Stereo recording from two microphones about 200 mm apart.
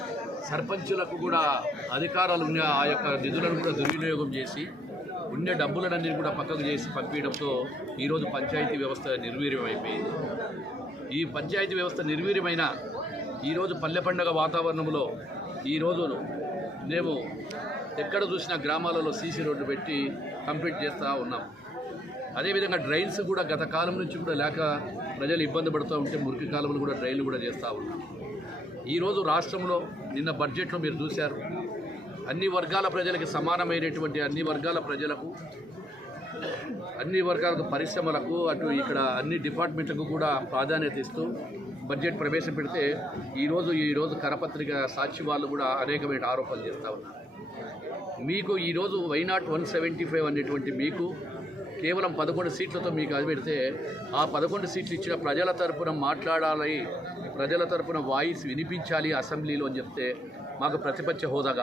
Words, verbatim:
సర్పంచులకు కూడా అధికారాలు ఉన్న ఆ యొక్క నిధులను కూడా దుర్వినియోగం చేసి ఉన్న డబ్బులన్నీ కూడా పక్కకు చేసి పంపించడంతో ఈరోజు పంచాయతీ వ్యవస్థ నిర్వీర్యం అయిపోయింది. ఈ పంచాయతీ వ్యవస్థ నిర్వీర్యమైన ఈరోజు పల్లె పండుగ వాతావరణంలో ఈరోజు మేము ఎక్కడ చూసినా గ్రామాలలో సీసీ రోడ్డు పెట్టి కంప్లీట్ చేస్తూ ఉన్నాం. అదేవిధంగా డ్రైన్స్ కూడా గత కాలం నుంచి కూడా లేక ప్రజలు ఇబ్బంది పడుతూ ఉంటే మురికి కాలువలు కూడా డ్రైన్లు కూడా చేస్తూ ఉన్నాం. ఈరోజు రాష్ట్రంలో నిన్న బడ్జెట్లో మీరు చూశారు, అన్ని వర్గాల ప్రజలకి సమానమైనటువంటి అన్ని వర్గాల ప్రజలకు అన్ని వర్గాల పరిశ్రమలకు అటు ఇక్కడ అన్ని డిపార్ట్మెంట్లకు కూడా ప్రాధాన్యత ఇస్తూ బడ్జెట్ ప్రవేశపెడితే ఈరోజు ఈరోజు కరపత్రిక సాక్షి వాళ్ళు కూడా అనేకమైన ఆరోపణలు చేస్తూ ఉన్నారు. మీకు ఈరోజు why not one seventy five అనేటువంటి మీకు కేవలం పదకొండు సీట్లతో మీకు అది పెడితే ఆ పదకొండు సీట్లు ఇచ్చిన ప్రజల తరపున మాట్లాడాలి, ప్రజల తరపున వాయిస్ వినిపించాలి అసెంబ్లీలో అని చెప్తే మాకు ప్రతిపక్ష హోదా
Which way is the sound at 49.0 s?
5° right (ahead or behind).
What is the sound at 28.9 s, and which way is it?
A man's voice, 5° right (ahead or behind).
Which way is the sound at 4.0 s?
Centre (ahead or behind).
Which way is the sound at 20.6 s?
5° right (ahead or behind).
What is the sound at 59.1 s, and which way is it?
A man's voice, 5° right (ahead or behind).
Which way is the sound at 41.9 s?
5° right (ahead or behind).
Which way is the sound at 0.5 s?
15° right (ahead or behind).